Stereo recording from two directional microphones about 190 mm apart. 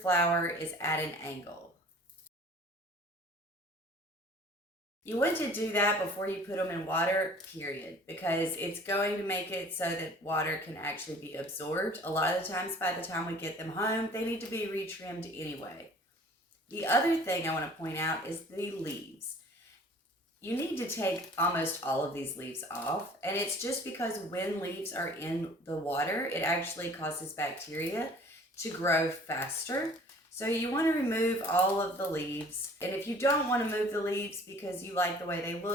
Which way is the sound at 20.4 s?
15° left (ahead or behind).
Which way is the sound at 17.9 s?
15° left (ahead or behind).